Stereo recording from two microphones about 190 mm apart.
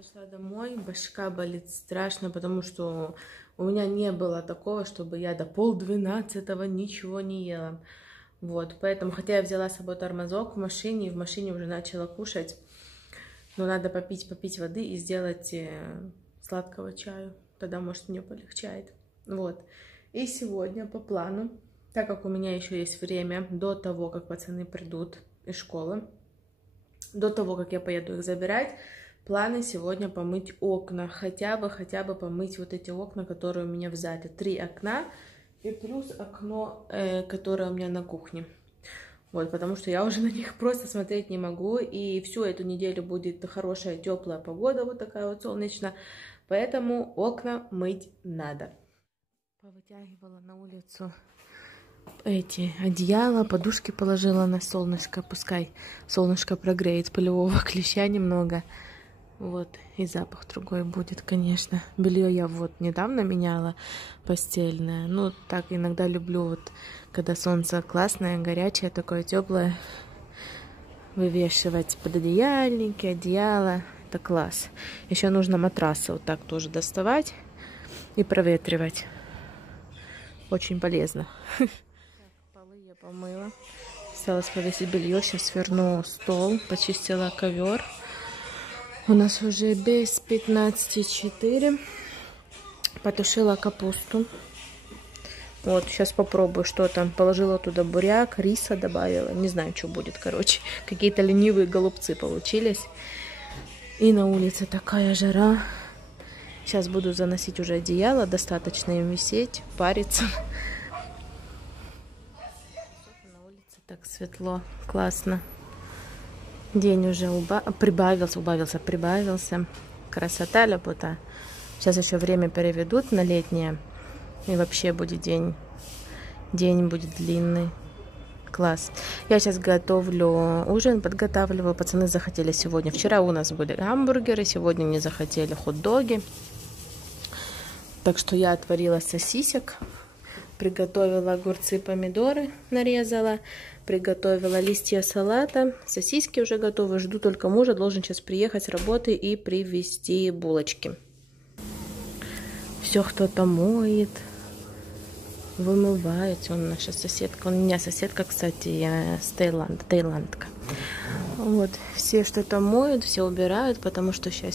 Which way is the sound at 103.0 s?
10° right (ahead or behind).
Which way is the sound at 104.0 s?
10° right (ahead or behind).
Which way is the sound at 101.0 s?
10° right (ahead or behind).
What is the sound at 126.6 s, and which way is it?
A woman's voice, 5° right (ahead or behind).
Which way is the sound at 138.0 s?
30° right (ahead or behind).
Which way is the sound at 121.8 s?
25° right (ahead or behind).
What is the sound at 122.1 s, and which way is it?
A woman's voice, 10° right (ahead or behind).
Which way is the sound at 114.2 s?
Centre (ahead or behind).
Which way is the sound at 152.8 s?
10° right (ahead or behind).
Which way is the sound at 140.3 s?
15° right (ahead or behind).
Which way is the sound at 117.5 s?
10° right (ahead or behind).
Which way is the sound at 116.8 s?
10° right (ahead or behind).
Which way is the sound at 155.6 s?
5° right (ahead or behind).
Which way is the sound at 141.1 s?
5° right (ahead or behind).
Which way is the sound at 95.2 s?
10° right (ahead or behind).